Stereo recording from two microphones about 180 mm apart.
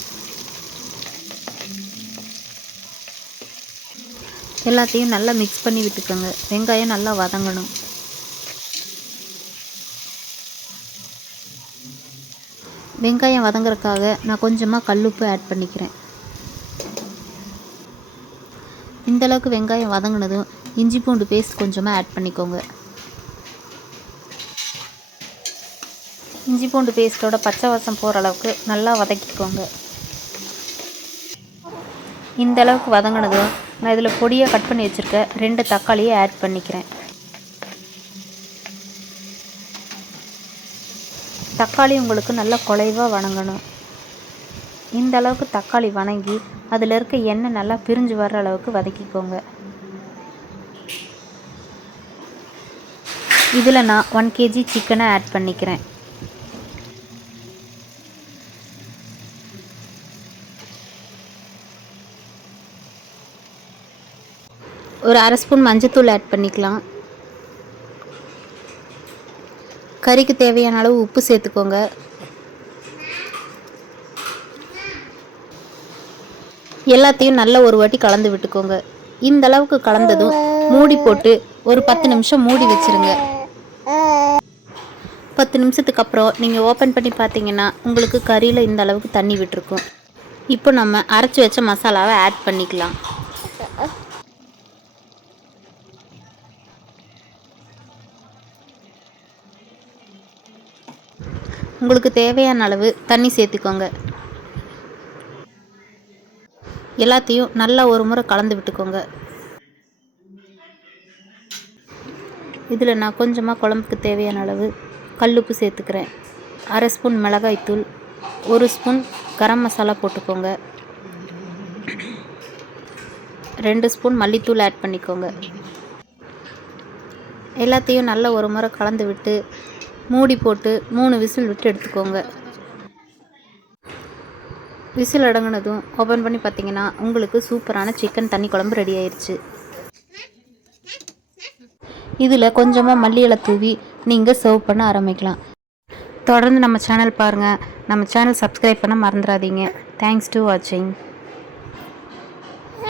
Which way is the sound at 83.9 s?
20° right (ahead or behind).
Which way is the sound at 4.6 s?
15° right (ahead or behind).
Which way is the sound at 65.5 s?
15° right (ahead or behind).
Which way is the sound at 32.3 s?
5° right (ahead or behind).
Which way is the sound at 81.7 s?
30° right (ahead or behind).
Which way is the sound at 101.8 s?
10° right (ahead or behind).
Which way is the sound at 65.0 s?
20° right (ahead or behind).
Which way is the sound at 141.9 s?
25° right (ahead or behind).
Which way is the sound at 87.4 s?
10° right (ahead or behind).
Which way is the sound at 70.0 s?
20° right (ahead or behind).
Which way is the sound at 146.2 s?
10° right (ahead or behind).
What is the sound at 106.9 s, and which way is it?
A woman's voice, 20° right (ahead or behind).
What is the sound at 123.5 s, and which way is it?
A woman's voice, 5° right (ahead or behind).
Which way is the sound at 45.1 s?
10° right (ahead or behind).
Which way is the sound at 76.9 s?
25° right (ahead or behind).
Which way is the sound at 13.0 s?
15° right (ahead or behind).